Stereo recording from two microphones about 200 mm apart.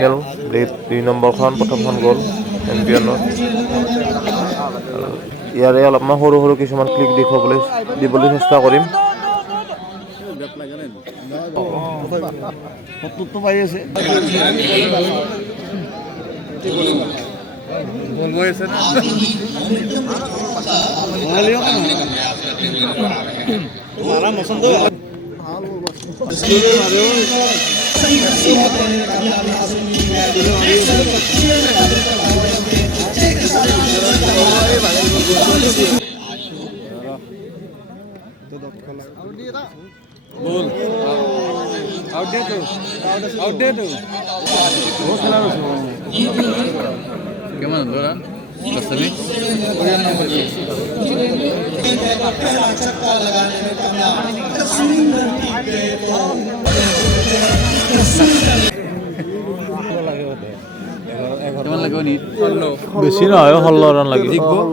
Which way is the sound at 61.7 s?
30° left (ahead or behind).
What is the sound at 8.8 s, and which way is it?
Run, 35° right (ahead or behind).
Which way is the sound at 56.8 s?
50° right (ahead or behind).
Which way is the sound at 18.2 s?
65° left (ahead or behind).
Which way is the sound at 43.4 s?
40° left (ahead or behind).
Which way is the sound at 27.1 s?
45° right (ahead or behind).